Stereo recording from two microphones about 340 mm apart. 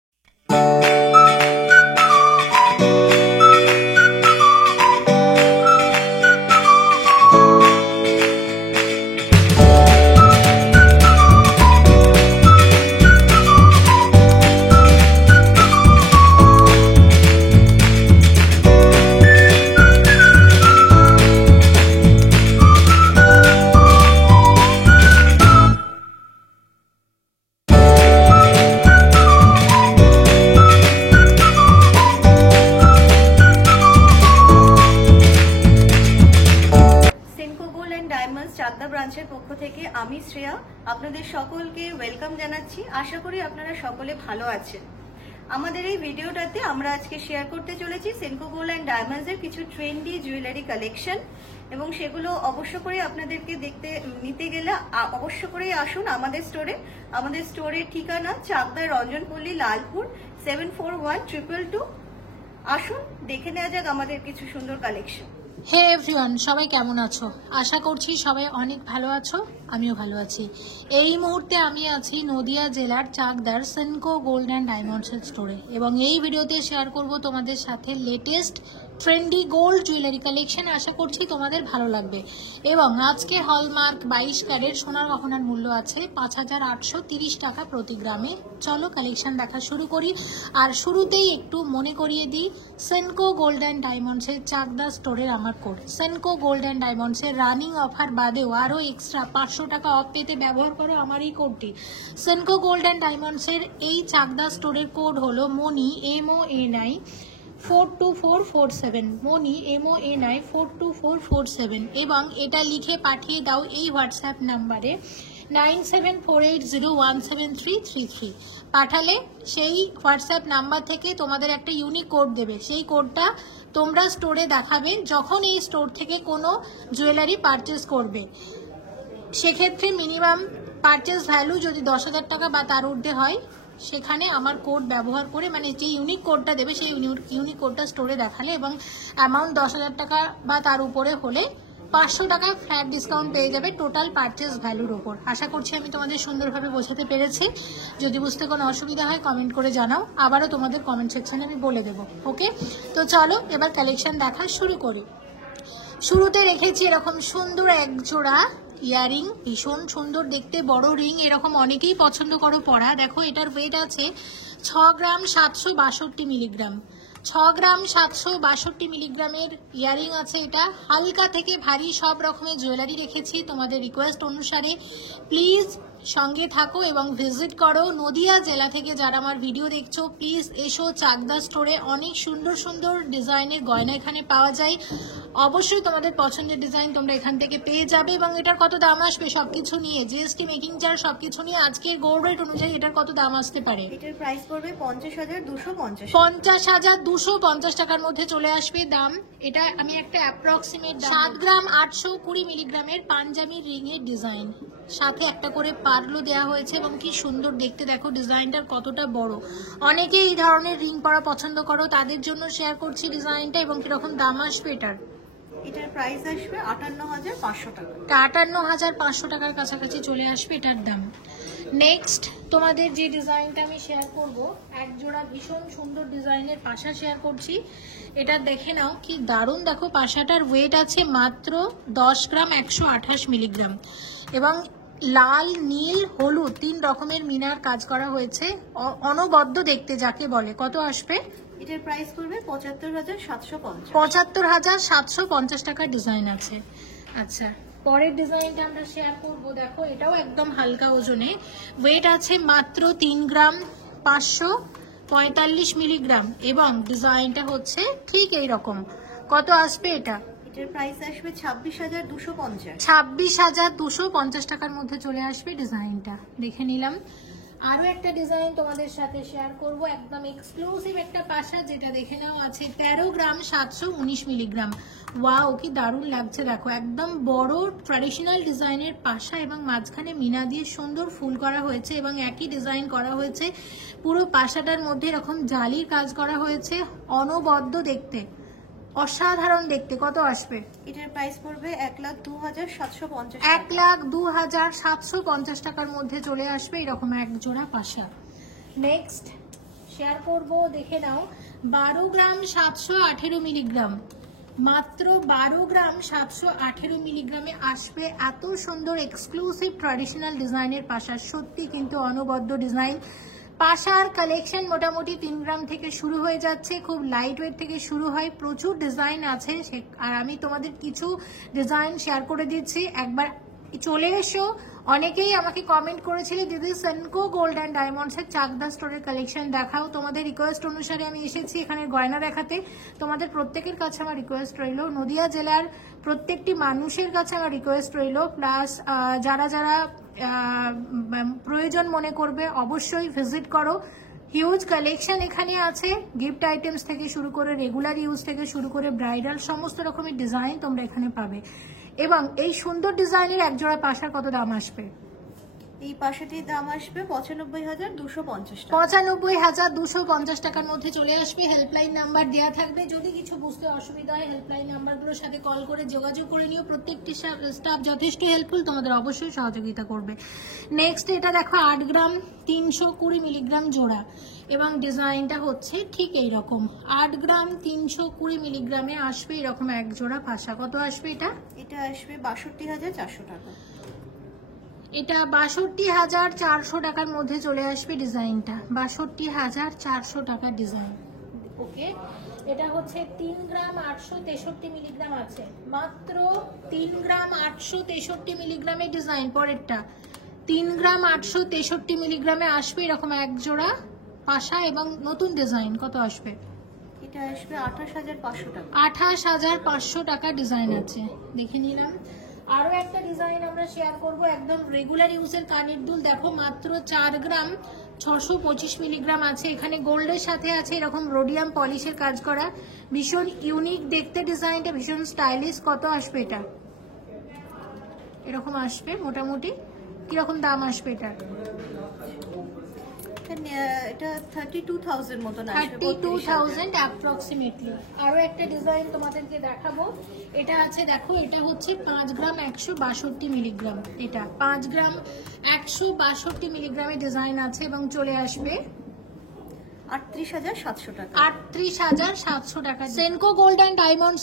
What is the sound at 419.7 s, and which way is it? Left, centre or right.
A woman's voice, centre.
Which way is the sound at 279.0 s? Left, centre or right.
Centre.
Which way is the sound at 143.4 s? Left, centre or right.
Centre.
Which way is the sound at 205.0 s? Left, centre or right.
Centre.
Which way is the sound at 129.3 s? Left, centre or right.
Centre.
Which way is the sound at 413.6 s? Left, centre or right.
Centre.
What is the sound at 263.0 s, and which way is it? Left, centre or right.
A woman's voice, centre.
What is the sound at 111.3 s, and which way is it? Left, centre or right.
A woman's voice, centre.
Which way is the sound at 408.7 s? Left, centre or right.
Centre.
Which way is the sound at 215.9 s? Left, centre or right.
Centre.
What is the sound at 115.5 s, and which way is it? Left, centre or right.
A woman's voice, right.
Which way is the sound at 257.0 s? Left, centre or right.
Centre.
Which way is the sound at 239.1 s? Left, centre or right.
Centre.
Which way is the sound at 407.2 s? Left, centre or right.
Centre.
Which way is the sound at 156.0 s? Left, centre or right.
Centre.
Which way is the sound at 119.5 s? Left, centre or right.
Centre.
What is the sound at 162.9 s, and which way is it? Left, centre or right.
Speech, centre.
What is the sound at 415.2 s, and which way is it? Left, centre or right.
A woman's voice, centre.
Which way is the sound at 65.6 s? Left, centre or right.
Centre.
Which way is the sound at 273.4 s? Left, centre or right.
Centre.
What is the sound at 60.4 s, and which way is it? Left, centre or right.
A man's voice, centre.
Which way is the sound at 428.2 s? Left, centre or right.
Centre.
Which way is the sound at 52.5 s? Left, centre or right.
Centre.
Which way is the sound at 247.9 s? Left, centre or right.
Right.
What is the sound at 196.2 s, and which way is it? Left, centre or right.
A woman's voice, centre.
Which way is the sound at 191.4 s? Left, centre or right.
Centre.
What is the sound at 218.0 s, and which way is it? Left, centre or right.
A woman's voice, centre.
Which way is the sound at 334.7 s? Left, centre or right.
Centre.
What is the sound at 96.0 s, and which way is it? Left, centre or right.
A woman's voice, centre.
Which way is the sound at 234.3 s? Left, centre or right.
Centre.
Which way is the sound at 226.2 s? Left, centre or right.
Right.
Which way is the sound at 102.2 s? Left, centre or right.
Centre.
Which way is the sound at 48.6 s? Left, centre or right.
Centre.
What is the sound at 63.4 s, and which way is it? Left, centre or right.
A man's voice, centre.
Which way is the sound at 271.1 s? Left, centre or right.
Right.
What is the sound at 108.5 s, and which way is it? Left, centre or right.
A woman's voice, right.